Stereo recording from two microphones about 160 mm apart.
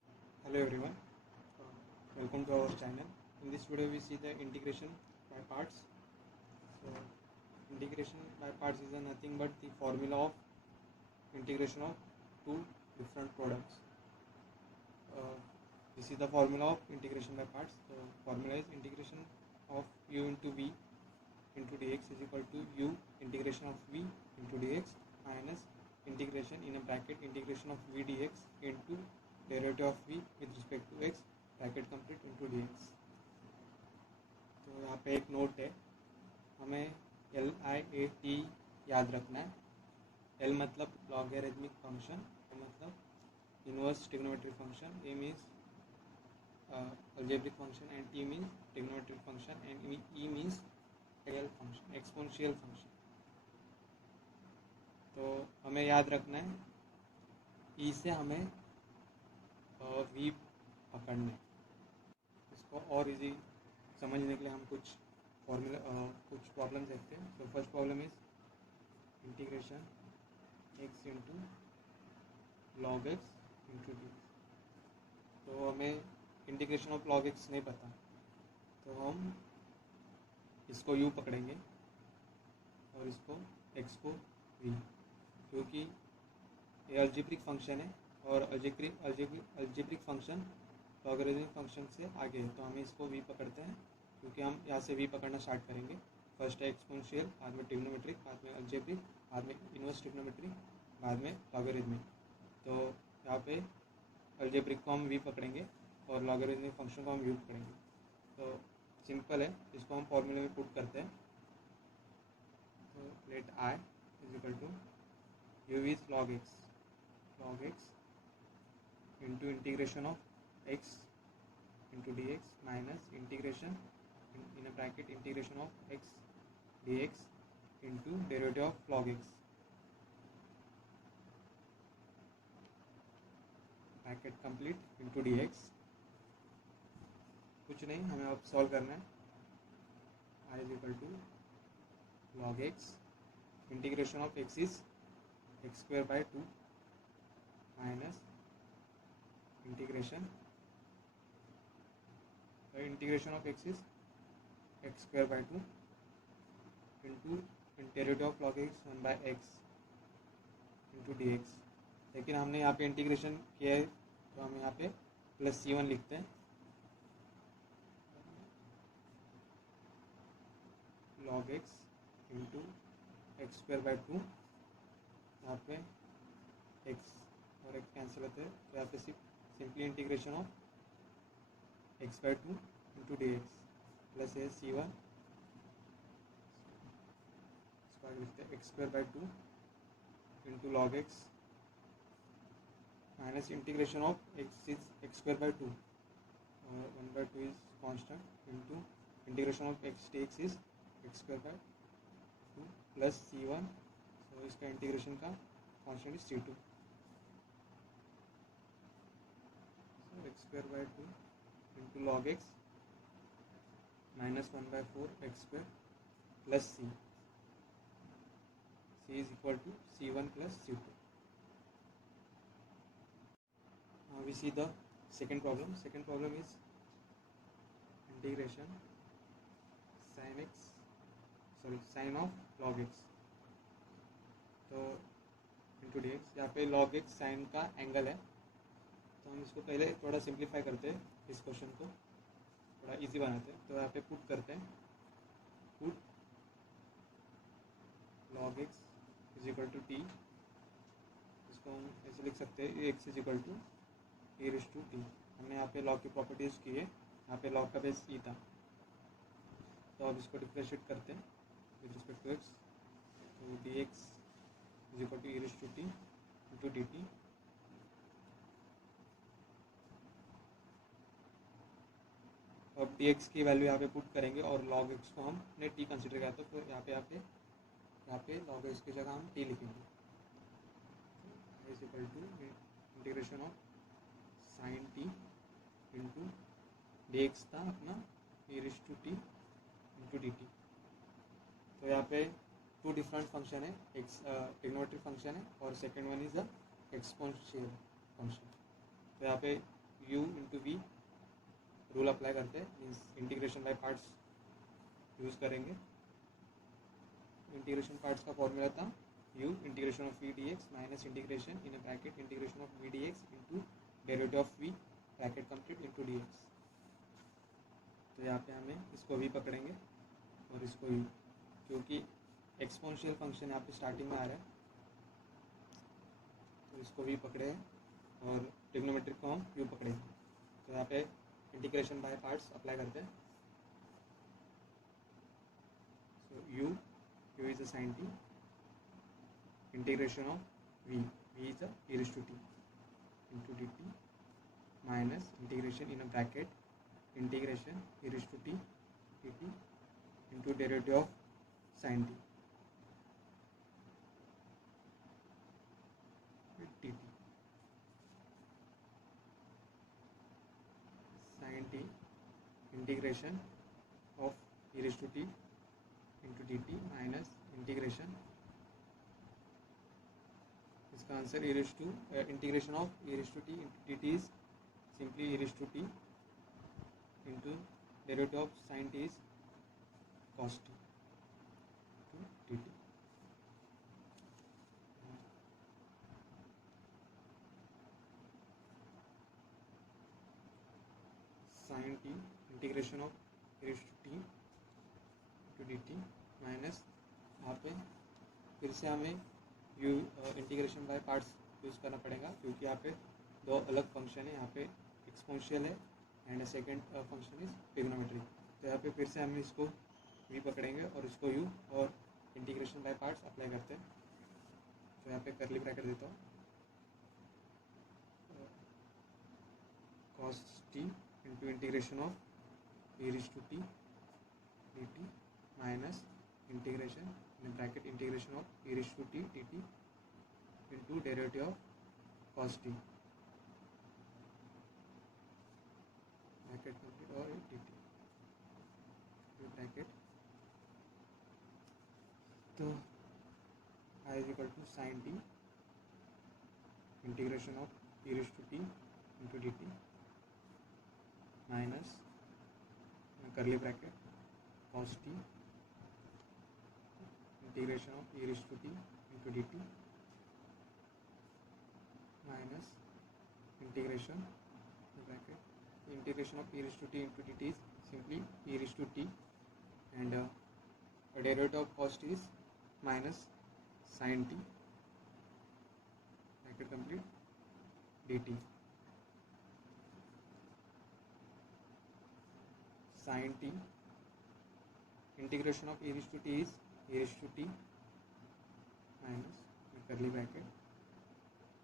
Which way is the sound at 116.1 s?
60° right (ahead or behind).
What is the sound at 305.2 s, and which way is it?
Speech, 40° right (ahead or behind).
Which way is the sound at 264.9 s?
40° right (ahead or behind).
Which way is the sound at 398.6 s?
40° right (ahead or behind).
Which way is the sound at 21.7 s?
40° right (ahead or behind).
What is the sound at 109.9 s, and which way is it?
Speech, 40° right (ahead or behind).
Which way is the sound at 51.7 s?
40° right (ahead or behind).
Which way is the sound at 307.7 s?
40° right (ahead or behind).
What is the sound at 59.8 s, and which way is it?
Speech, 40° right (ahead or behind).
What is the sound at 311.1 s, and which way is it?
Speech, 40° right (ahead or behind).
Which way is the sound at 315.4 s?
40° right (ahead or behind).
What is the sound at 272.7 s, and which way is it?
Speech, 45° right (ahead or behind).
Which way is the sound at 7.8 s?
40° right (ahead or behind).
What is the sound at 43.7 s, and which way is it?
A man's voice, 40° right (ahead or behind).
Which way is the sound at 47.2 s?
40° right (ahead or behind).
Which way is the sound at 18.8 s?
40° right (ahead or behind).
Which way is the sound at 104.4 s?
45° right (ahead or behind).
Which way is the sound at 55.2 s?
40° right (ahead or behind).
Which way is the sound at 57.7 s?
40° right (ahead or behind).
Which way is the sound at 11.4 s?
45° right (ahead or behind).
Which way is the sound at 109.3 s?
55° right (ahead or behind).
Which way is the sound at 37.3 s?
40° right (ahead or behind).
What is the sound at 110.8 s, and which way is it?
Speech, centre (ahead or behind).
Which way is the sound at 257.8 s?
Centre (ahead or behind).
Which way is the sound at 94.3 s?
40° right (ahead or behind).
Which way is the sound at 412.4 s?
40° right (ahead or behind).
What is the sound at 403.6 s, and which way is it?
Speech, 40° right (ahead or behind).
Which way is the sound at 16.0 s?
45° right (ahead or behind).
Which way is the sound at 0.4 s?
40° right (ahead or behind).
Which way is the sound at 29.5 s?
40° right (ahead or behind).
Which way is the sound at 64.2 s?
40° right (ahead or behind).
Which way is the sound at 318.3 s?
40° right (ahead or behind).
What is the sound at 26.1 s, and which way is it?
A man's voice, 40° right (ahead or behind).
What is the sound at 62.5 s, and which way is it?
Speech, 40° right (ahead or behind).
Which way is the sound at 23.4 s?
40° right (ahead or behind).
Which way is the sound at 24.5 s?
40° right (ahead or behind).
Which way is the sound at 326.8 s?
40° right (ahead or behind).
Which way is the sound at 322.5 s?
40° right (ahead or behind).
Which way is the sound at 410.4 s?
45° right (ahead or behind).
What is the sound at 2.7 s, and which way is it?
Speech, 45° right (ahead or behind).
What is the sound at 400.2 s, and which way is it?
Speech, 40° right (ahead or behind).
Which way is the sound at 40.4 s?
40° right (ahead or behind).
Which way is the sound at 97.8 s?
45° right (ahead or behind).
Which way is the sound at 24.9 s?
40° right (ahead or behind).